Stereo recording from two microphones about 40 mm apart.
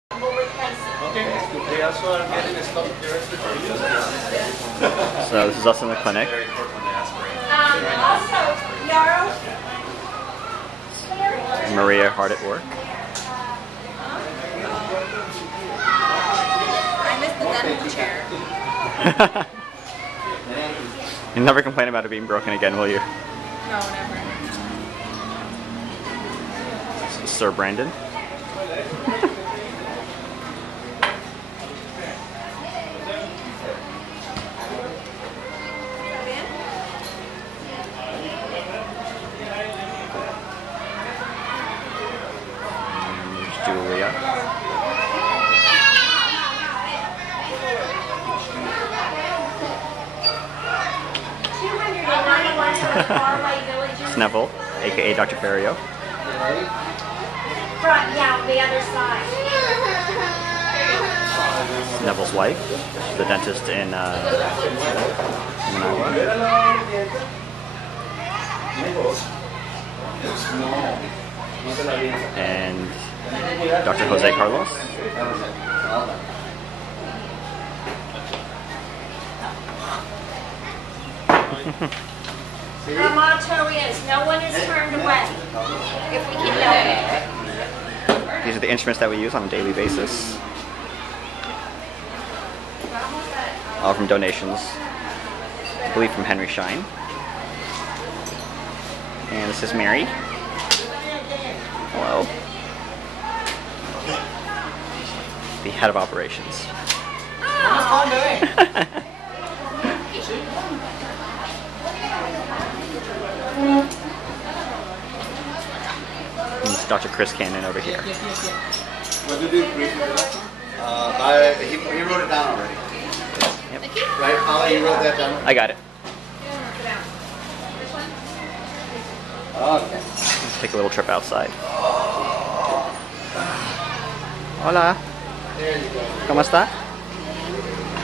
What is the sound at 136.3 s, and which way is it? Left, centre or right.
A man's voice, left.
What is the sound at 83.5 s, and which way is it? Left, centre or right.
A woman's voice, right.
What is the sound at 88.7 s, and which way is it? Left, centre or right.
Speech, left.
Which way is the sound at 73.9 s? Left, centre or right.
Centre.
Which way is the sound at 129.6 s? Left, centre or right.
Left.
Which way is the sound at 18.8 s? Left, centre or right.
Left.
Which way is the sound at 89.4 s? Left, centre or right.
Centre.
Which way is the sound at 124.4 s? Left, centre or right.
Left.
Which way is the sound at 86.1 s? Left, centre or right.
Right.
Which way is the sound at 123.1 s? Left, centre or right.
Left.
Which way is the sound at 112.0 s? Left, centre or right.
Centre.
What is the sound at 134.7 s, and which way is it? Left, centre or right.
A man's voice, left.